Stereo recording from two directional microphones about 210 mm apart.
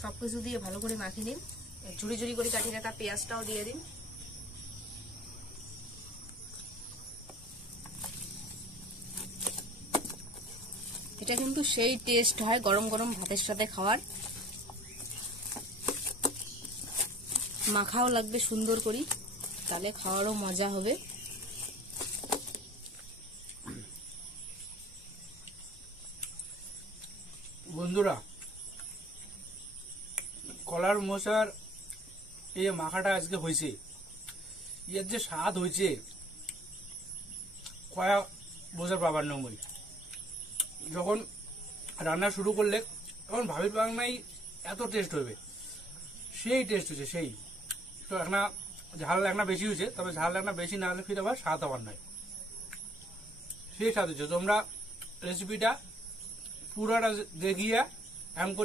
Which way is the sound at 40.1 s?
Centre (ahead or behind).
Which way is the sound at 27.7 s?
Centre (ahead or behind).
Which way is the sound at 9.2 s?
Centre (ahead or behind).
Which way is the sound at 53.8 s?
Centre (ahead or behind).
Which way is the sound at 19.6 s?
25° right (ahead or behind).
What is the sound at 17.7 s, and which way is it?
Speech, 30° right (ahead or behind).